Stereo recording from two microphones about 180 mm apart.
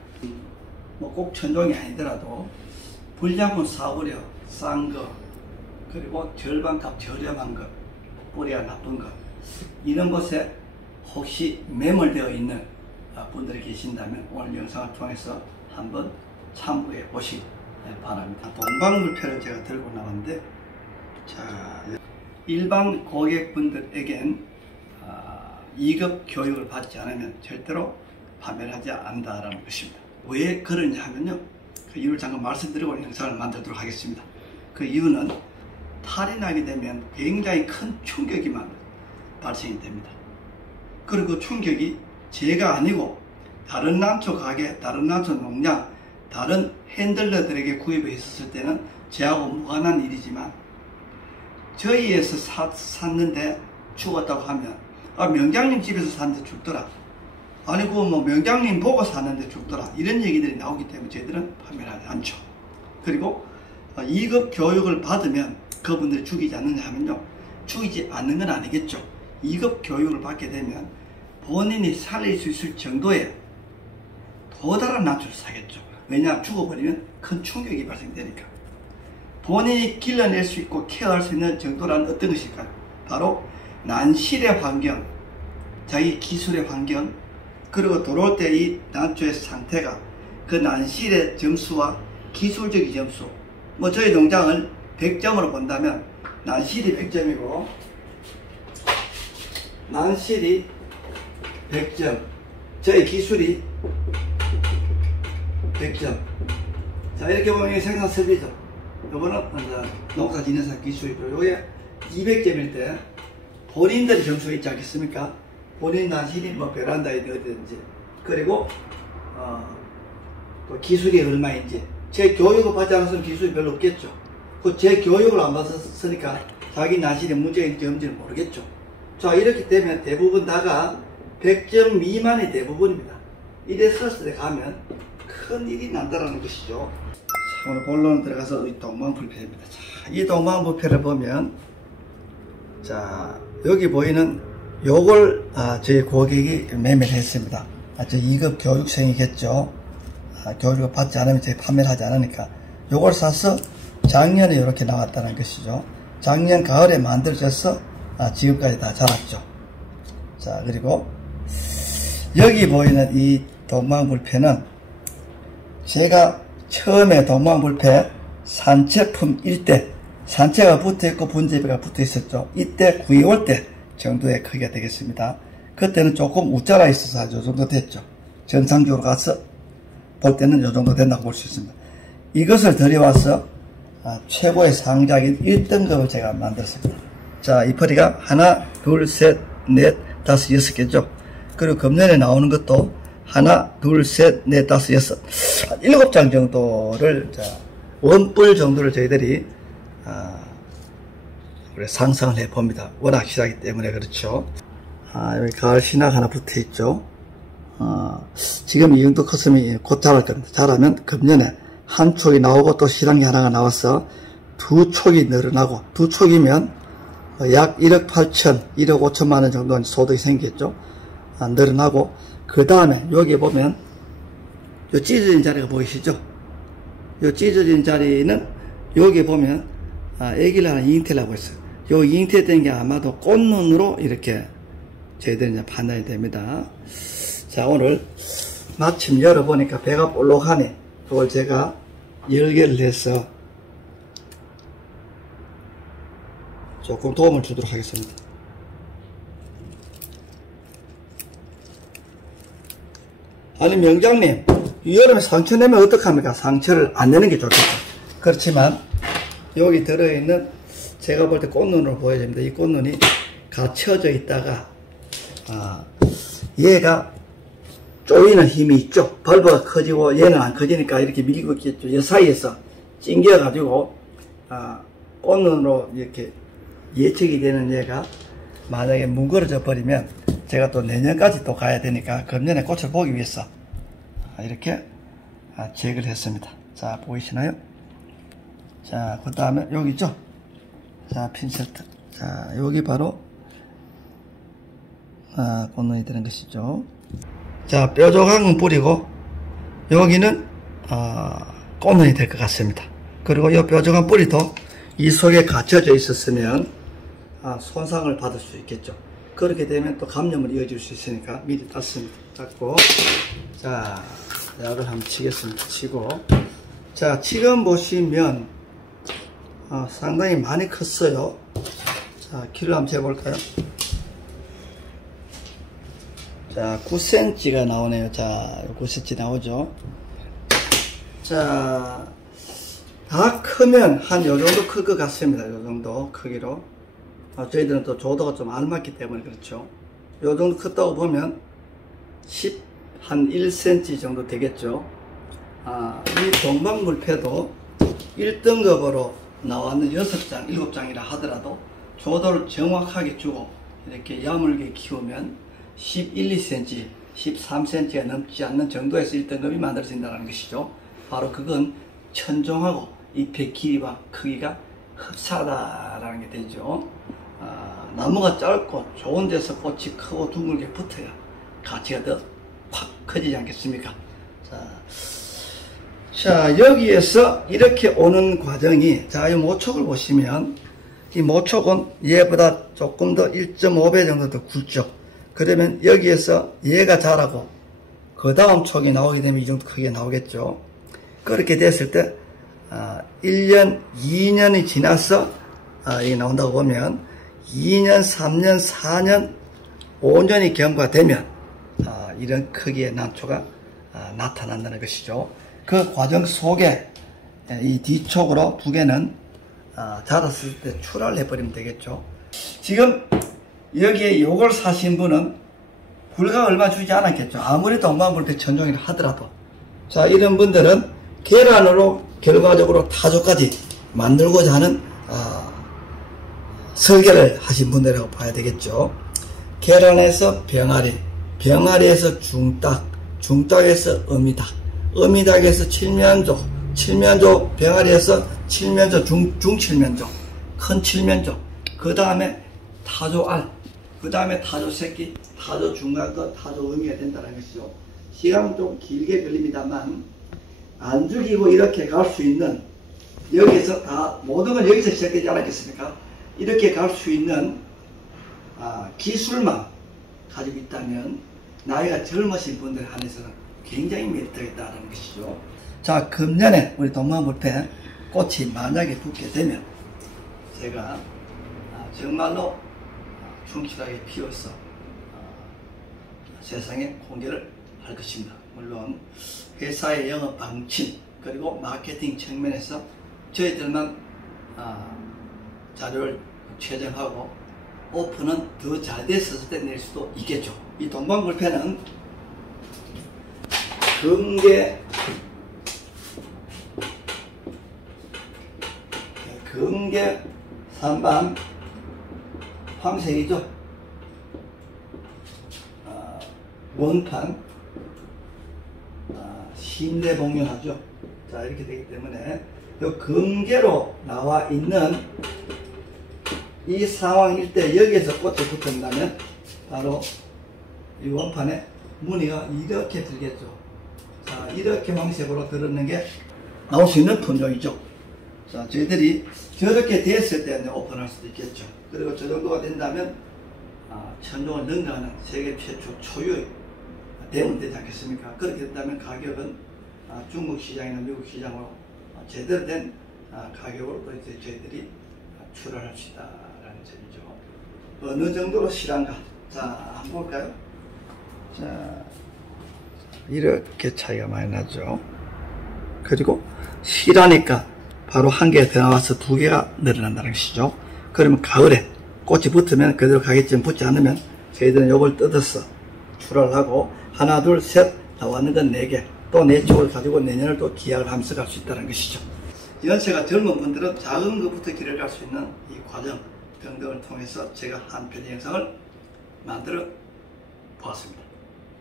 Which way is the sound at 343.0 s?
5° right (ahead or behind).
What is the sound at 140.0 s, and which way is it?
A man's voice, centre (ahead or behind).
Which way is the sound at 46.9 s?
5° left (ahead or behind).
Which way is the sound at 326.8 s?
25° left (ahead or behind).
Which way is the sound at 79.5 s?
5° left (ahead or behind).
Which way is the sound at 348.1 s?
10° right (ahead or behind).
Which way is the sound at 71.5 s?
5° left (ahead or behind).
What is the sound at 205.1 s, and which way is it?
Speech, 10° right (ahead or behind).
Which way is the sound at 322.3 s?
25° left (ahead or behind).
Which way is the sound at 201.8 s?
Centre (ahead or behind).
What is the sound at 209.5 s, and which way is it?
Speech, 20° right (ahead or behind).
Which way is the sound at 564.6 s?
Centre (ahead or behind).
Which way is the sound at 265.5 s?
35° left (ahead or behind).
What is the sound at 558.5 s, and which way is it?
A man's voice, 5° right (ahead or behind).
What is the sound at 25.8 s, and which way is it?
A man's voice, 5° left (ahead or behind).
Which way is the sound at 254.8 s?
25° left (ahead or behind).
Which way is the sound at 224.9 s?
70° right (ahead or behind).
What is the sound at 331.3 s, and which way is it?
Speech, 10° left (ahead or behind).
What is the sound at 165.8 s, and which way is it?
A man's voice, 25° left (ahead or behind).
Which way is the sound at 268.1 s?
10° left (ahead or behind).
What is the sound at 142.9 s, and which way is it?
A man's voice, centre (ahead or behind).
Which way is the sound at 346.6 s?
15° left (ahead or behind).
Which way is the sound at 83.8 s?
5° left (ahead or behind).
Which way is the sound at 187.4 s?
Centre (ahead or behind).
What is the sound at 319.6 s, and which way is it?
Speech, 15° left (ahead or behind).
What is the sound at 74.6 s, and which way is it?
A man's voice, 5° left (ahead or behind).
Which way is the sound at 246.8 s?
35° left (ahead or behind).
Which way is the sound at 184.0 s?
25° left (ahead or behind).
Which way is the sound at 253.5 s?
35° left (ahead or behind).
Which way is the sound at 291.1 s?
5° left (ahead or behind).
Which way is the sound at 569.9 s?
15° right (ahead or behind).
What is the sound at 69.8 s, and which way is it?
A man's voice, 5° left (ahead or behind).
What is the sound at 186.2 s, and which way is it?
Speech, 15° left (ahead or behind).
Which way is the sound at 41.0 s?
5° left (ahead or behind).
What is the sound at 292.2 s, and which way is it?
Speech, 15° right (ahead or behind).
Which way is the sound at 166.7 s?
15° left (ahead or behind).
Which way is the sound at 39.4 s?
5° left (ahead or behind).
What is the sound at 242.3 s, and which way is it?
Speech, 35° left (ahead or behind).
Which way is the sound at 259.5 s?
50° left (ahead or behind).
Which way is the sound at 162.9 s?
15° left (ahead or behind).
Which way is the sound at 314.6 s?
15° left (ahead or behind).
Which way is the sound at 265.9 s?
15° left (ahead or behind).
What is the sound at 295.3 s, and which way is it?
Speech, 25° right (ahead or behind).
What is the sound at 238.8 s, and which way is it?
Speech, centre (ahead or behind).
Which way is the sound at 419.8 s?
30° left (ahead or behind).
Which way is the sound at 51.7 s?
5° left (ahead or behind).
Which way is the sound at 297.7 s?
Centre (ahead or behind).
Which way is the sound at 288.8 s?
10° right (ahead or behind).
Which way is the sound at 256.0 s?
15° left (ahead or behind).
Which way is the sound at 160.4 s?
20° left (ahead or behind).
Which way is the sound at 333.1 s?
15° left (ahead or behind).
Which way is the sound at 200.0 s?
Centre (ahead or behind).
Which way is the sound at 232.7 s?
50° right (ahead or behind).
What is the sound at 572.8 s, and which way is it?
A man's voice, 5° left (ahead or behind).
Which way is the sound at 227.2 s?
70° right (ahead or behind).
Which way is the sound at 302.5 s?
Centre (ahead or behind).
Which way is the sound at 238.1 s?
25° right (ahead or behind).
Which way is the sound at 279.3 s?
10° left (ahead or behind).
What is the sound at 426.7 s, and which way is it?
A man's voice, 25° left (ahead or behind).